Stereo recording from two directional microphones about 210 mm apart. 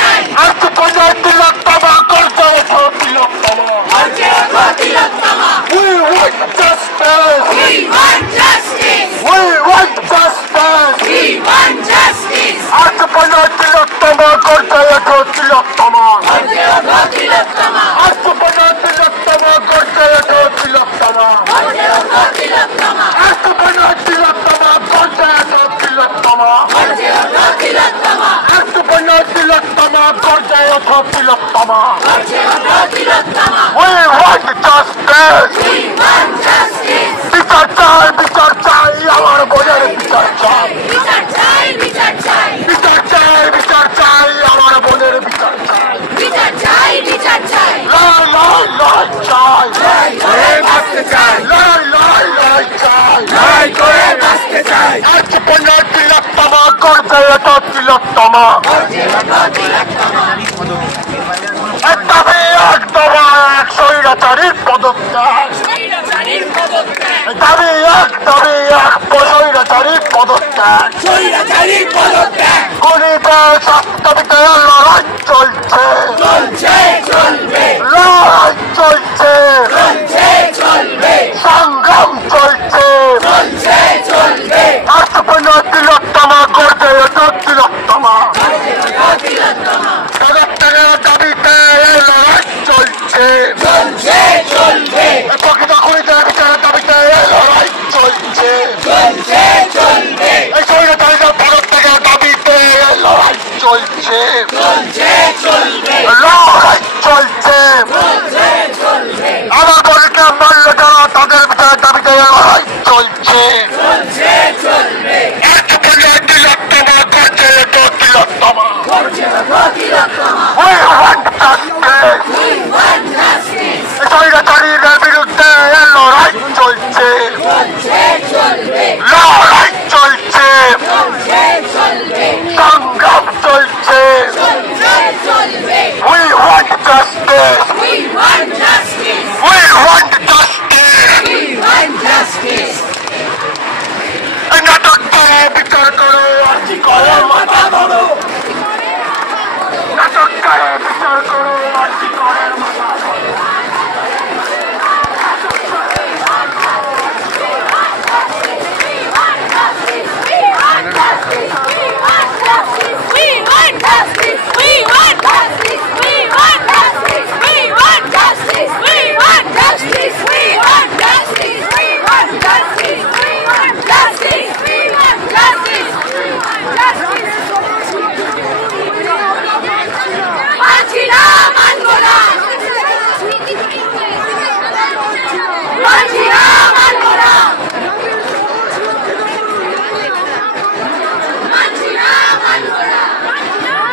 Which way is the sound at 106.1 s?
10° left (ahead or behind).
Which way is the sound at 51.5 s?
55° left (ahead or behind).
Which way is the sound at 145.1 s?
35° left (ahead or behind).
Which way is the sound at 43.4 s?
55° left (ahead or behind).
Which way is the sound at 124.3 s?
Centre (ahead or behind).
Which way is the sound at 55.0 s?
45° left (ahead or behind).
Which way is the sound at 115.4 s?
45° left (ahead or behind).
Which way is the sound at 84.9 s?
10° left (ahead or behind).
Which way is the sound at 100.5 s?
40° right (ahead or behind).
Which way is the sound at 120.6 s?
5° right (ahead or behind).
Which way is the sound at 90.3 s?
50° right (ahead or behind).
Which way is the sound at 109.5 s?
20° left (ahead or behind).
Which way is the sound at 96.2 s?
40° right (ahead or behind).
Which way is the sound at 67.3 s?
15° left (ahead or behind).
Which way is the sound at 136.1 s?
10° left (ahead or behind).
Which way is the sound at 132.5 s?
5° right (ahead or behind).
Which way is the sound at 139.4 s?
5° right (ahead or behind).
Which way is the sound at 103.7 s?
20° right (ahead or behind).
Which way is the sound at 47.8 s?
25° left (ahead or behind).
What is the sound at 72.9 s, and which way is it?
A man's voice, 20° left (ahead or behind).